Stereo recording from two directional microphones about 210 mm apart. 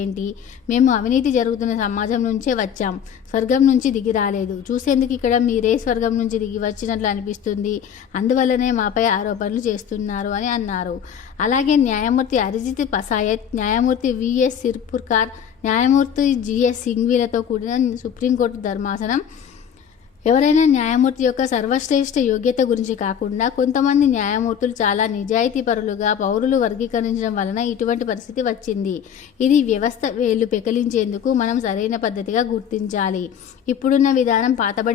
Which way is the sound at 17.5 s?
35° left (ahead or behind).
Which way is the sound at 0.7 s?
35° left (ahead or behind).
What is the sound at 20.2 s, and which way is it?
A woman's voice, 35° left (ahead or behind).